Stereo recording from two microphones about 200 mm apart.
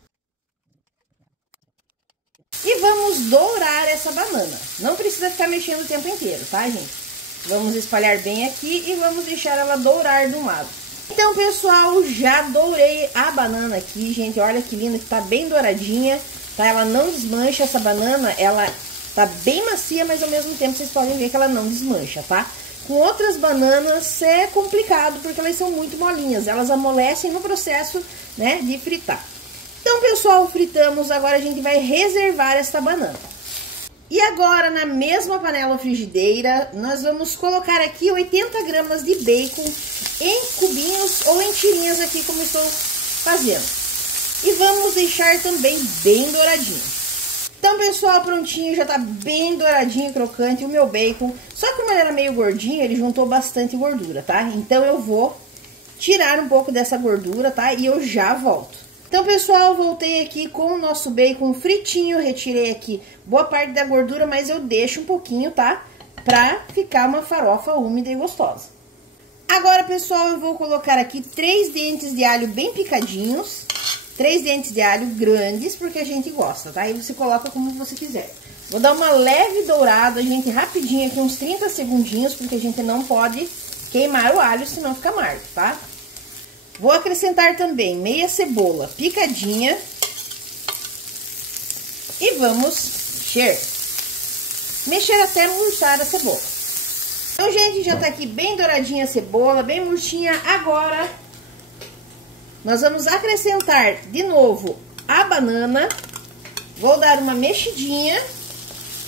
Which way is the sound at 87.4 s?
45° right (ahead or behind).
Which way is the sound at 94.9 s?
45° right (ahead or behind).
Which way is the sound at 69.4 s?
45° right (ahead or behind).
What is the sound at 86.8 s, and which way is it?
A woman's voice, 45° right (ahead or behind).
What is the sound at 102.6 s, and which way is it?
Speech, 50° right (ahead or behind).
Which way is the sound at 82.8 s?
50° right (ahead or behind).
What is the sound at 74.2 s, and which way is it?
A woman's voice, 50° right (ahead or behind).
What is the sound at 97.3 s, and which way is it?
Speech, 50° right (ahead or behind).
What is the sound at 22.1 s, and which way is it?
Speech, 45° right (ahead or behind).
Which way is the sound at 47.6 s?
50° right (ahead or behind).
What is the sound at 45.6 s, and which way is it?
A woman's voice, 45° right (ahead or behind).